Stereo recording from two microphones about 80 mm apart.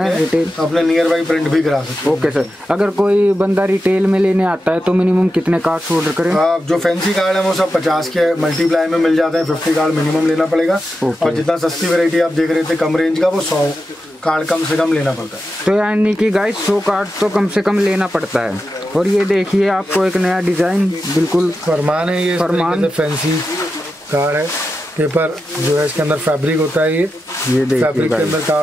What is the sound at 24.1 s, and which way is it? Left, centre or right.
Speech, right.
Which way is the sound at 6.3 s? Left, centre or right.
Centre.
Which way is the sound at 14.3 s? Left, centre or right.
Centre.